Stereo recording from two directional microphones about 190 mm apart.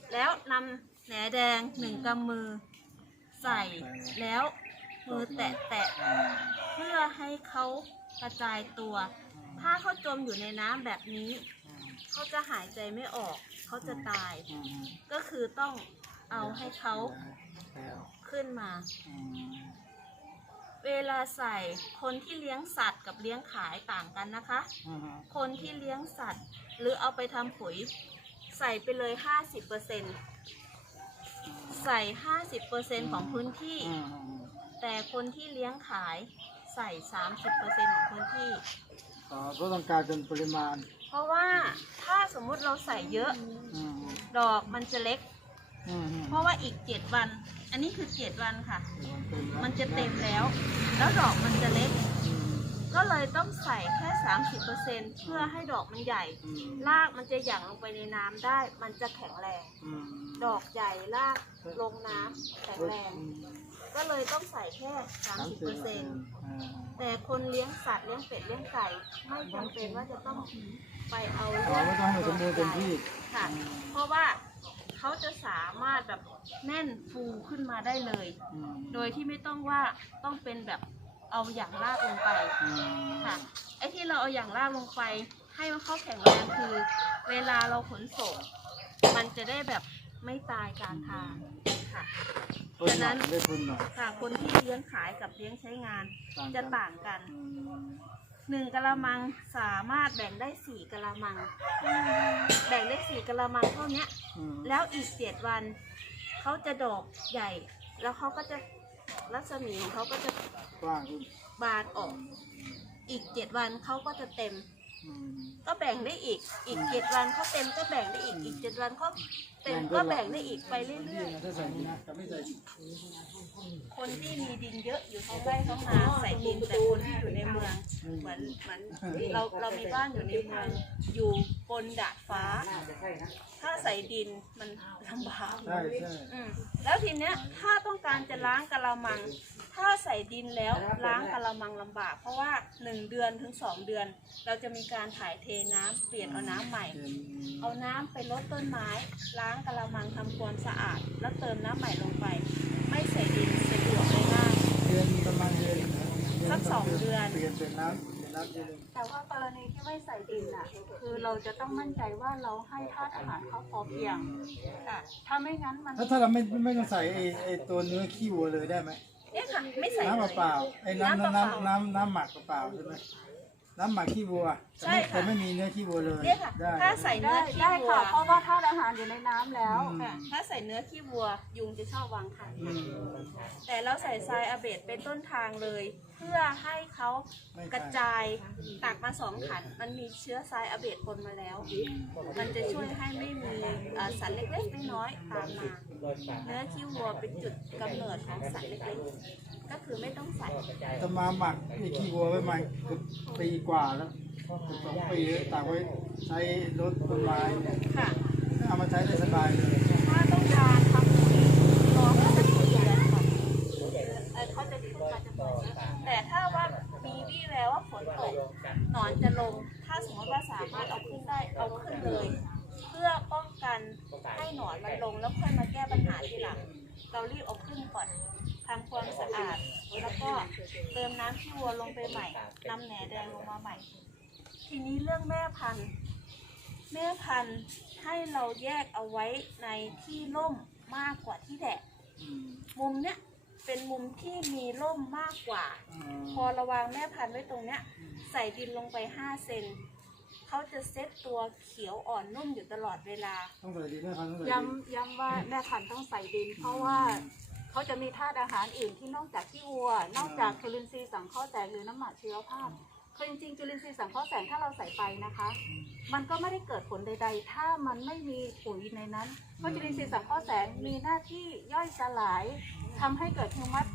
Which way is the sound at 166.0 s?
10° right (ahead or behind).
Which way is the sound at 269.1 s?
15° left (ahead or behind).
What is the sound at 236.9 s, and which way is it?
A woman's voice, 15° left (ahead or behind).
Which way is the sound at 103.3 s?
5° right (ahead or behind).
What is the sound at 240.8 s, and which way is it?
A woman's voice, 10° left (ahead or behind).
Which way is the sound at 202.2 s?
5° right (ahead or behind).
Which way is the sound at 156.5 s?
10° left (ahead or behind).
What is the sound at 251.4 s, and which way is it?
Speech, 10° left (ahead or behind).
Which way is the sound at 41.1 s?
5° right (ahead or behind).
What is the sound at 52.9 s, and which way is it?
A woman's voice, centre (ahead or behind).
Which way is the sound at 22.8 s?
Centre (ahead or behind).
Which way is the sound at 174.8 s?
10° left (ahead or behind).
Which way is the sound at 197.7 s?
10° left (ahead or behind).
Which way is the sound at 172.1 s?
5° right (ahead or behind).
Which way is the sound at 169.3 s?
15° left (ahead or behind).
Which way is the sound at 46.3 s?
Centre (ahead or behind).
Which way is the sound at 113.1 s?
5° right (ahead or behind).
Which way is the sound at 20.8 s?
Centre (ahead or behind).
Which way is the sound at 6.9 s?
Centre (ahead or behind).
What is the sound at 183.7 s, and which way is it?
A woman's voice, 10° left (ahead or behind).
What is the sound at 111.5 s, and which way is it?
A woman's voice, 5° right (ahead or behind).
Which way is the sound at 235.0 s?
15° left (ahead or behind).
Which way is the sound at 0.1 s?
Centre (ahead or behind).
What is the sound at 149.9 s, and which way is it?
A woman's voice, 5° left (ahead or behind).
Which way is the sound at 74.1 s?
5° right (ahead or behind).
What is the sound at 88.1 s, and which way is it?
Speech, 25° right (ahead or behind).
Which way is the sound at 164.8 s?
20° left (ahead or behind).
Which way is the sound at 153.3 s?
50° right (ahead or behind).